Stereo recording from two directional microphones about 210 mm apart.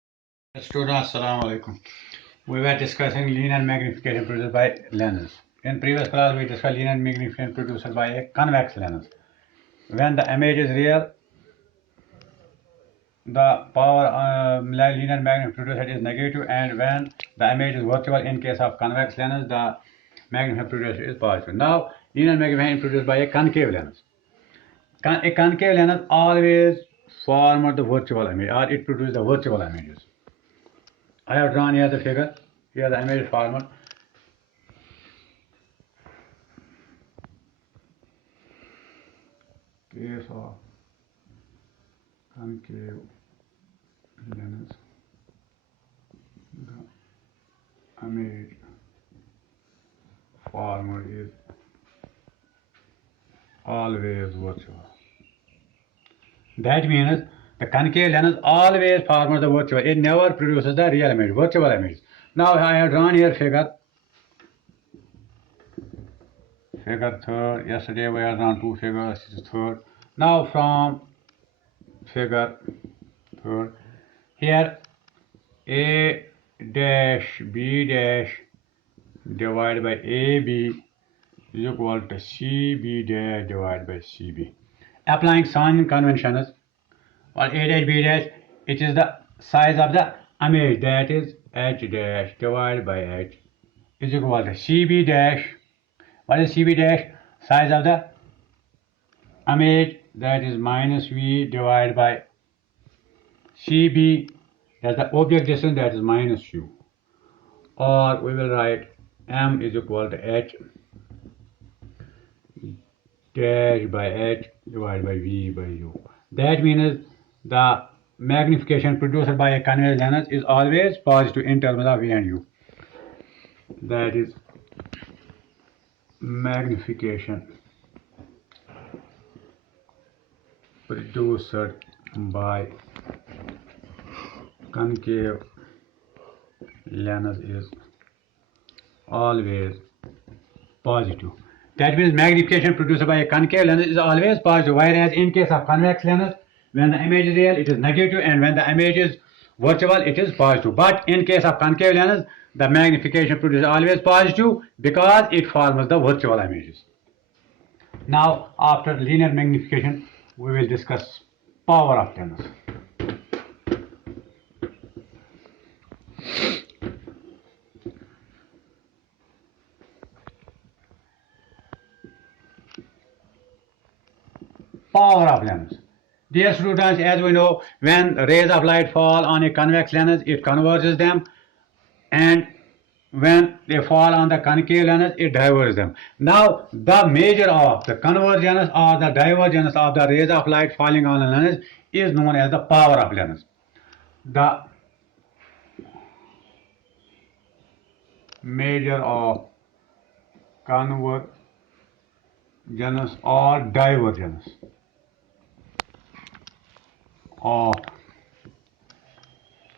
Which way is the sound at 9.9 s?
40° left (ahead or behind).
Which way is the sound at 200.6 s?
30° left (ahead or behind).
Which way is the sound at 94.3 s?
45° left (ahead or behind).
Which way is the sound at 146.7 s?
45° left (ahead or behind).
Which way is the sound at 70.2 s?
40° left (ahead or behind).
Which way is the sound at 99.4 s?
30° left (ahead or behind).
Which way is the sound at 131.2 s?
35° left (ahead or behind).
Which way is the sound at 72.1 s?
25° left (ahead or behind).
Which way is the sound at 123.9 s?
35° left (ahead or behind).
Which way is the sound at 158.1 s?
45° left (ahead or behind).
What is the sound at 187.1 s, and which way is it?
A man's voice, 55° left (ahead or behind).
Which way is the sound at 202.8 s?
30° left (ahead or behind).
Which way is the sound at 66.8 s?
40° left (ahead or behind).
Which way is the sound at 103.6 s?
45° left (ahead or behind).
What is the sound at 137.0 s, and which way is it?
Speech, 30° left (ahead or behind).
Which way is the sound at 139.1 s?
30° left (ahead or behind).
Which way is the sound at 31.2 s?
45° left (ahead or behind).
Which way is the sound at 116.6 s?
30° left (ahead or behind).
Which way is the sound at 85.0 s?
55° left (ahead or behind).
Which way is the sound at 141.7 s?
50° left (ahead or behind).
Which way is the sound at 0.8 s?
40° left (ahead or behind).